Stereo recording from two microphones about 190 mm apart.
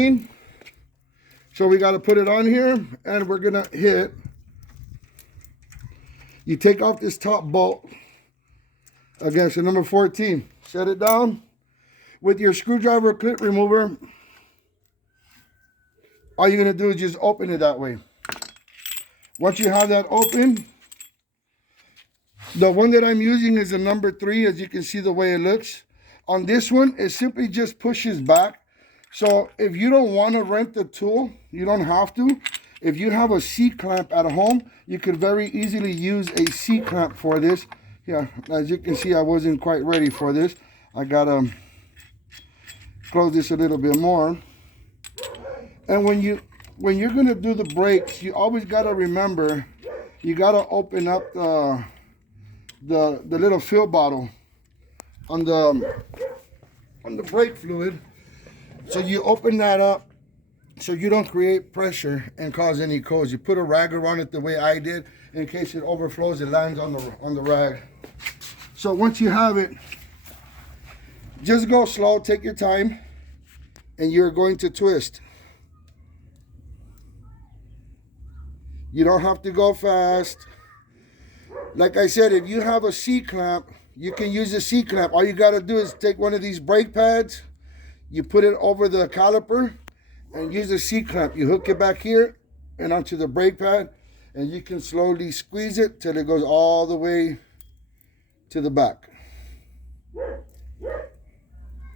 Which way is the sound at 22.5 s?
45° left (ahead or behind).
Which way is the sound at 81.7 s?
75° left (ahead or behind).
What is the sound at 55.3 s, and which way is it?
Speech, 30° left (ahead or behind).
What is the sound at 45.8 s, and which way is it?
Speech, 45° left (ahead or behind).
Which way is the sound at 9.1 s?
45° left (ahead or behind).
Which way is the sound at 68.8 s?
10° left (ahead or behind).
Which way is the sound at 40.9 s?
55° left (ahead or behind).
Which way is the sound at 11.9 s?
40° left (ahead or behind).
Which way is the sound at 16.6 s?
40° left (ahead or behind).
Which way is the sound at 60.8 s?
60° left (ahead or behind).